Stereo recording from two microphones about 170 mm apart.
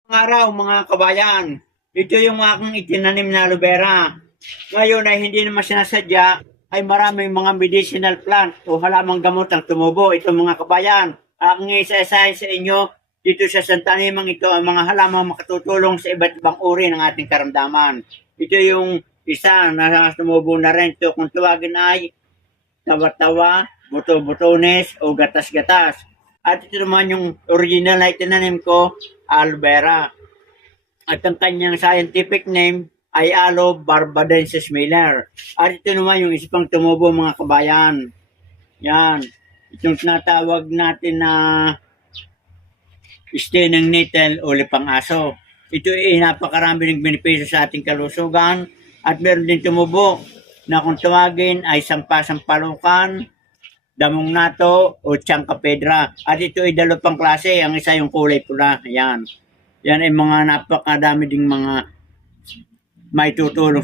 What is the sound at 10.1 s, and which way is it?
A man's voice, 65° left (ahead or behind).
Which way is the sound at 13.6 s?
60° left (ahead or behind).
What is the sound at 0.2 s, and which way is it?
A man's voice, 65° left (ahead or behind).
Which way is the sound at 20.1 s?
45° left (ahead or behind).